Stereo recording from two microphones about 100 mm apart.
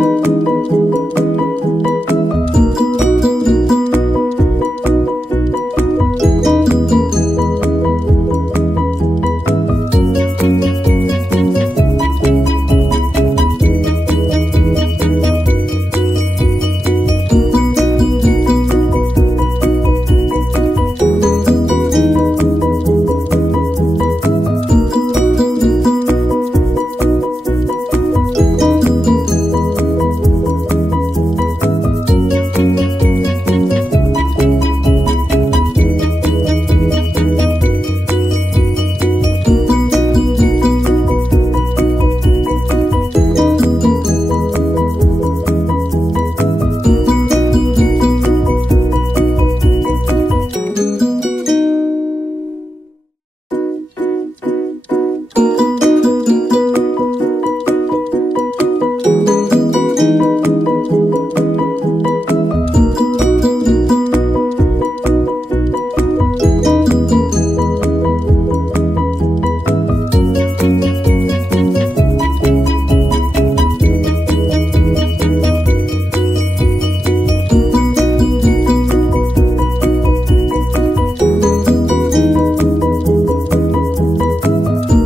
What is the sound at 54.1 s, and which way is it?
Music, 15° left (ahead or behind).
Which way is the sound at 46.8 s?
Centre (ahead or behind).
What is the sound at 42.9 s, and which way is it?
Music, centre (ahead or behind).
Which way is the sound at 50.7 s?
5° right (ahead or behind).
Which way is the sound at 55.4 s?
5° right (ahead or behind).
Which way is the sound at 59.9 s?
Centre (ahead or behind).